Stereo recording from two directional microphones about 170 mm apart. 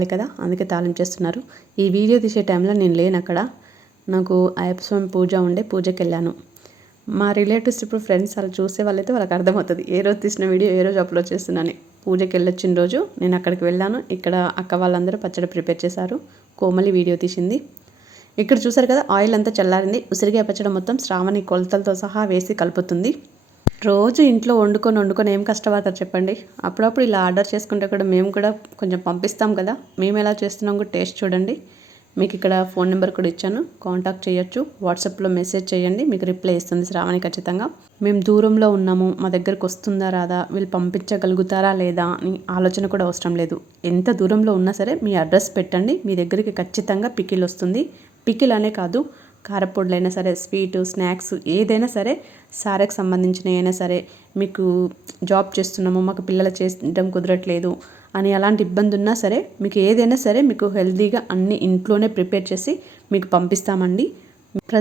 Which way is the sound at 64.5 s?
10° right (ahead or behind).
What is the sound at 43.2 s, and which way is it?
A woman's voice, 15° right (ahead or behind).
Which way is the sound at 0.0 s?
20° right (ahead or behind).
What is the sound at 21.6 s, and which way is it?
Speech, 15° right (ahead or behind).